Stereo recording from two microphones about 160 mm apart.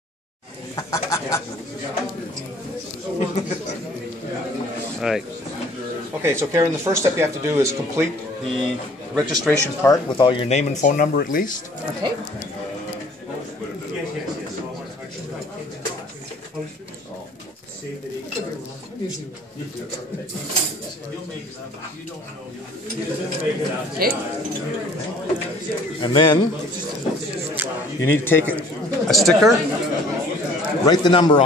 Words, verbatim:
All right. Okay, so Karen, the first step you have to do is complete the registration part with all your name and phone number at least. Okay. Okay. And then you need to take a sticker, write the number on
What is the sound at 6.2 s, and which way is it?
Speech, 15° right (ahead or behind).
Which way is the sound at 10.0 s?
30° left (ahead or behind).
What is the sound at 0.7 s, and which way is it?
Speech, 20° left (ahead or behind).